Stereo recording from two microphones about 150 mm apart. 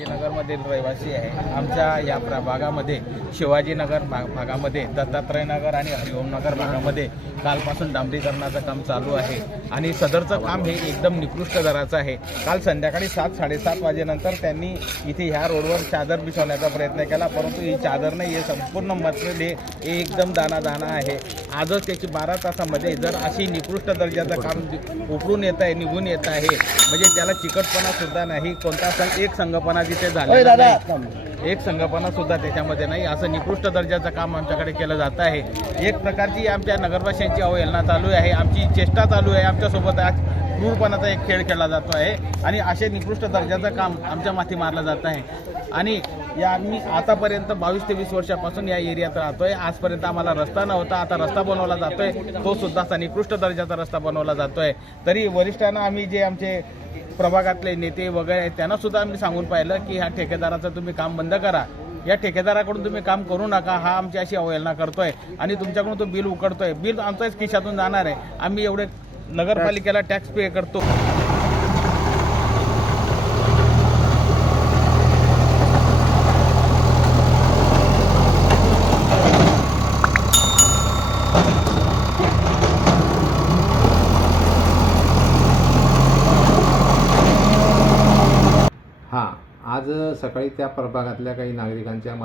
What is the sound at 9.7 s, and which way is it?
Speech, 5° right (ahead or behind).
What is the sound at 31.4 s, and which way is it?
Speech, 5° left (ahead or behind).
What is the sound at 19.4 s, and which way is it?
Speech, 5° right (ahead or behind).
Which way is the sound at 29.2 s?
15° left (ahead or behind).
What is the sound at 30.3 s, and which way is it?
Speech, 60° right (ahead or behind).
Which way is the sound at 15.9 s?
10° right (ahead or behind).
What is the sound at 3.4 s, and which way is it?
Speech, 5° right (ahead or behind).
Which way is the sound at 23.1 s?
10° right (ahead or behind).